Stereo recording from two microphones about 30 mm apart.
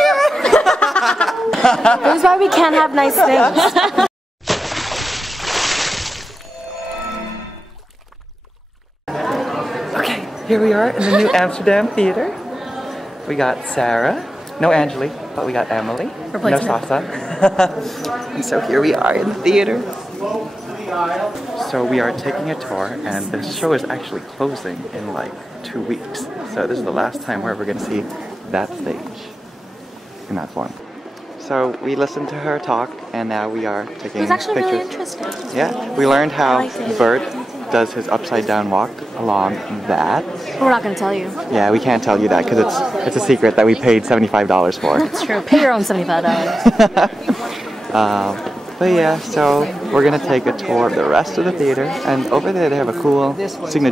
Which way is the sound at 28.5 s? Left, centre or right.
Centre.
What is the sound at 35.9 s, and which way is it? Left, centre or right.
A woman's voice, centre.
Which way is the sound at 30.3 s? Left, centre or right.
Right.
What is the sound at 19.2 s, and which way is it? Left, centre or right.
Speech, centre.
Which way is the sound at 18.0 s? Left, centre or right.
Centre.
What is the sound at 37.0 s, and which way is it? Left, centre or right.
Speech, right.